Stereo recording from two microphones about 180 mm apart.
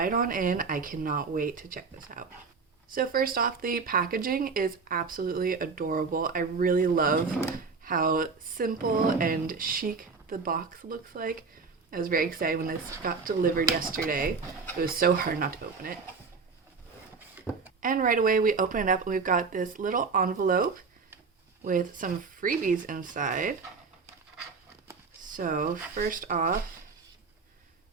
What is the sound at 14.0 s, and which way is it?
Speech, 50° right (ahead or behind).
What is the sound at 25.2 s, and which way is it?
Speech, 50° right (ahead or behind).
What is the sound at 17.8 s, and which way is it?
Speech, 50° right (ahead or behind).